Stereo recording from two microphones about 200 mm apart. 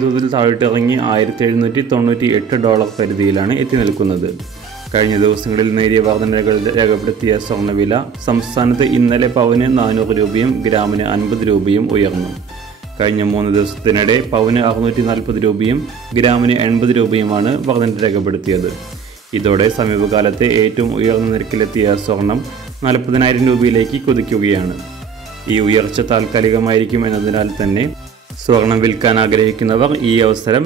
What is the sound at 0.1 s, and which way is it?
Speech, 20° right (ahead or behind).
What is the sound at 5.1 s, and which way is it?
Speech, 20° right (ahead or behind).